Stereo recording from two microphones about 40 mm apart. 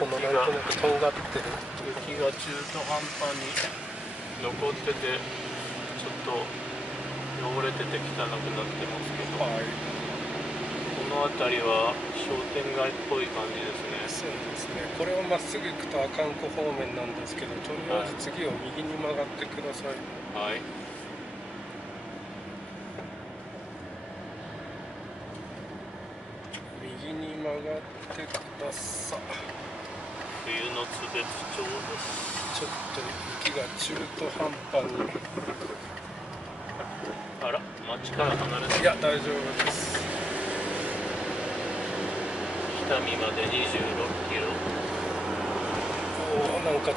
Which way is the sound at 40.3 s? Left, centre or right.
Right.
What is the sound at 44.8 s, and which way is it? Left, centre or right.
Vehicle, centre.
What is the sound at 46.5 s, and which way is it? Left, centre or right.
Speech, centre.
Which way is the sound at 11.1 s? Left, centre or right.
Left.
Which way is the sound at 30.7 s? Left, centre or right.
Left.